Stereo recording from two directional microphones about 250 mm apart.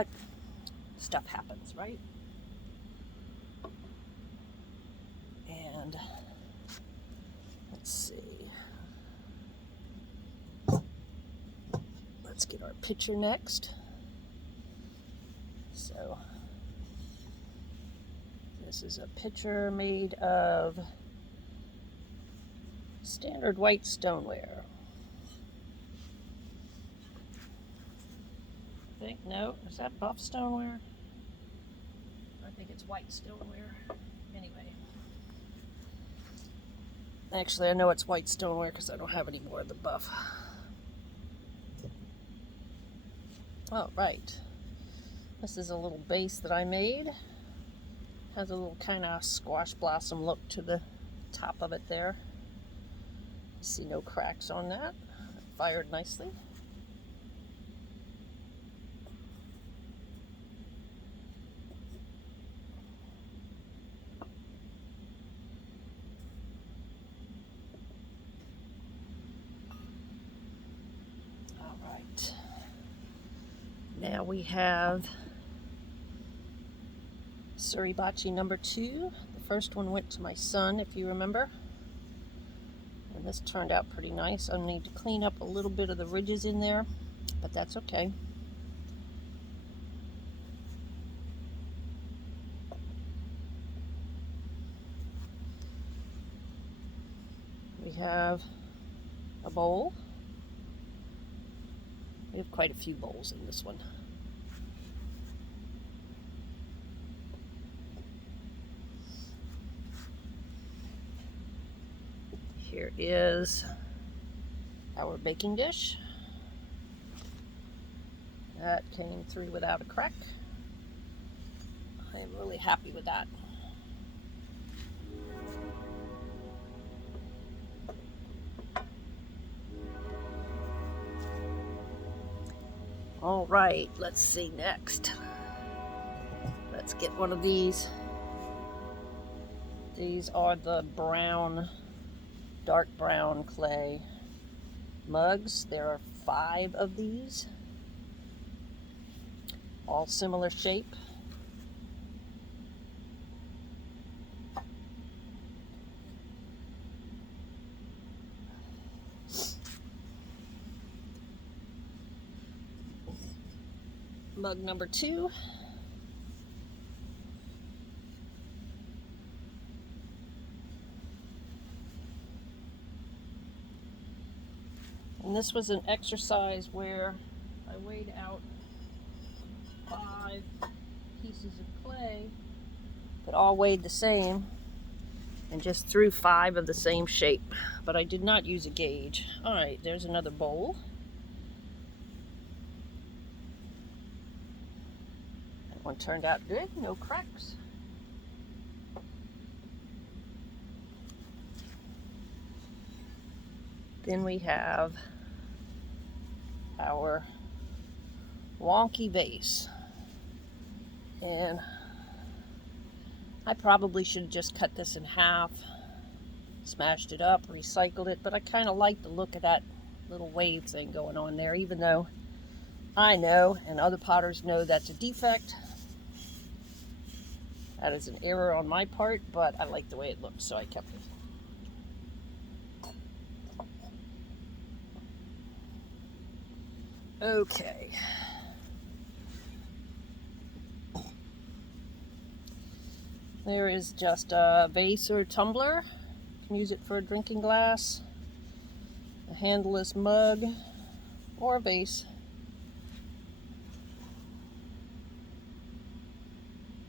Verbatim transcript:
stuff happens, right? And let's see. Let's get our picture next. So this is a pitcher made of standard white stoneware. I think, no, is that buff stoneware? I think it's white stoneware. Anyway. Actually, I know it's white stoneware because I don't have any more of the buff. Oh, right. This is a little base that I made. Has a little kind of squash blossom look to the top of it there. You see no cracks on that. It fired nicely. All right. Now we have Suribachi number two. The first one went to my son, if you remember. And this turned out pretty nice. I need to clean up a little bit of the ridges in there, but that's okay. We have a bowl. We have quite a few bowls in this one. Here is our baking dish. That came through without a crack. I am really happy with that. All right, let's see next. Let's get one of these. These are the brown, dark brown clay mugs. There are five of these, all similar shape. Mug number two. And this was an exercise where I weighed out five pieces of clay that all weighed the same and just threw five of the same shape. But I did not use a gauge. All right, there's another bowl. One turned out good, no cracks. Then we have our wonky vase. And I probably should have just cut this in half, smashed it up, recycled it, but I kind of like the look of that little wave thing going on there, even though I know, and other potters know, that's a defect. That is an error on my part, but I like the way it looks, so I kept it. Okay. There is just a vase or tumbler. You can use it for a drinking glass, a handleless mug, or a vase.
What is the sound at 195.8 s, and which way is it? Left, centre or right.
Speech, centre.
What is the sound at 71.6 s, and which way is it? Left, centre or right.
Speech, left.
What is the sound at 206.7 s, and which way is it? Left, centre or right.
Speech, centre.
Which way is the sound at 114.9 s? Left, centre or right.
Centre.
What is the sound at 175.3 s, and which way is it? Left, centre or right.
Speech, centre.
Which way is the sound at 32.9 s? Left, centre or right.
Centre.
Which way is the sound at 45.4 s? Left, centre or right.
Centre.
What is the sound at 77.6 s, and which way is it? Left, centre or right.
Speech, centre.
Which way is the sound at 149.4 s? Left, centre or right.
Centre.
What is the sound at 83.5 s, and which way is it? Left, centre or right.
Speech, centre.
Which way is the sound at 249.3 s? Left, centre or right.
Centre.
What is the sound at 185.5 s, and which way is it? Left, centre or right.
Speech, centre.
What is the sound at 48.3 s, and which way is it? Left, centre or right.
Speech, centre.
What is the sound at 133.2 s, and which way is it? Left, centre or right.
Speech, centre.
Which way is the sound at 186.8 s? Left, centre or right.
Centre.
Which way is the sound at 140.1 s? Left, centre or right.
Centre.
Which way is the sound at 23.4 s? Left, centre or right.
Centre.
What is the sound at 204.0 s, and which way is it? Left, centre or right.
Speech, centre.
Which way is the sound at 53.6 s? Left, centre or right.
Centre.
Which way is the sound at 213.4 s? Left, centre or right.
Centre.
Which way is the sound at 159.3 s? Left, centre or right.
Centre.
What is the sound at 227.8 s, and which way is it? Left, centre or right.
Speech, centre.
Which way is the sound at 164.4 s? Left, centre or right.
Centre.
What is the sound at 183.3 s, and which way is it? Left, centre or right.
Speech, centre.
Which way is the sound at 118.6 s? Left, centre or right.
Centre.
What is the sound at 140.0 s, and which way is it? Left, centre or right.
Music, centre.